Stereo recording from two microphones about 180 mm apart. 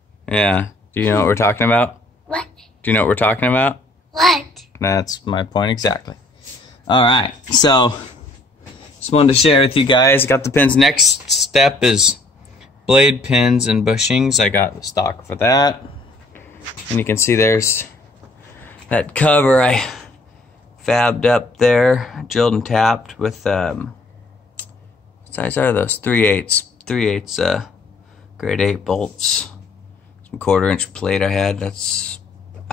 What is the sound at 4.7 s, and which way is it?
Speech, 15° left (ahead or behind).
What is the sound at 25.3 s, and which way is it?
Speech, 10° left (ahead or behind).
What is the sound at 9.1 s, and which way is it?
Speech, 30° left (ahead or behind).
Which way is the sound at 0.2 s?
5° left (ahead or behind).